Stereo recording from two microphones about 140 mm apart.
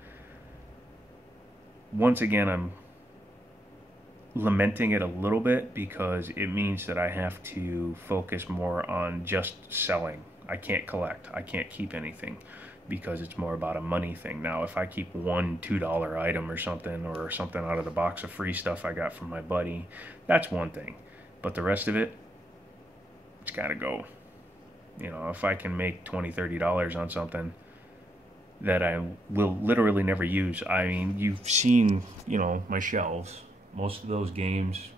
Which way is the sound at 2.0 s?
15° right (ahead or behind).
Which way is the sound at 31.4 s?
55° right (ahead or behind).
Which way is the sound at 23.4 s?
15° right (ahead or behind).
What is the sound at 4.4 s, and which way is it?
Speech, 15° right (ahead or behind).